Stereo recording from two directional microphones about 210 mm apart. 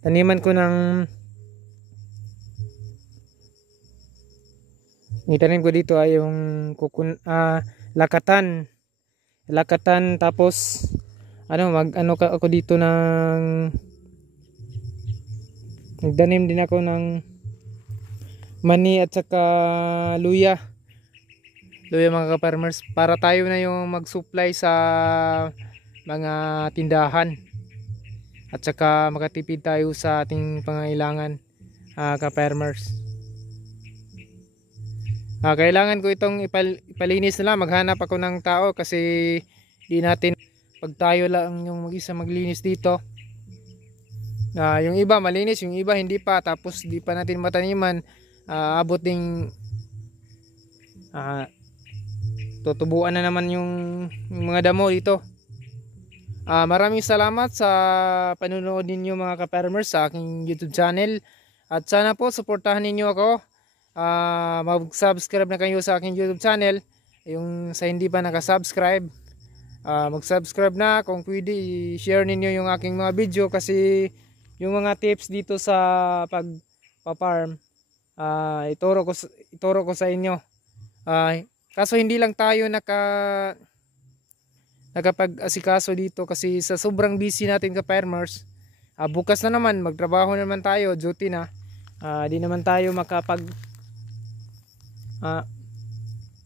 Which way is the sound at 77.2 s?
5° left (ahead or behind).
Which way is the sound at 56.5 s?
5° left (ahead or behind).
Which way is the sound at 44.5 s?
5° left (ahead or behind).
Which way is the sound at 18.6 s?
35° right (ahead or behind).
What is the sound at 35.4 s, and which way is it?
A man's voice, 5° left (ahead or behind).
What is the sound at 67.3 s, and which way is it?
Speech, 20° left (ahead or behind).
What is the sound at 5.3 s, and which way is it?
Speech, 20° right (ahead or behind).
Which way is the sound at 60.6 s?
5° left (ahead or behind).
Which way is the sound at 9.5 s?
25° right (ahead or behind).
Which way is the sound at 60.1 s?
30° left (ahead or behind).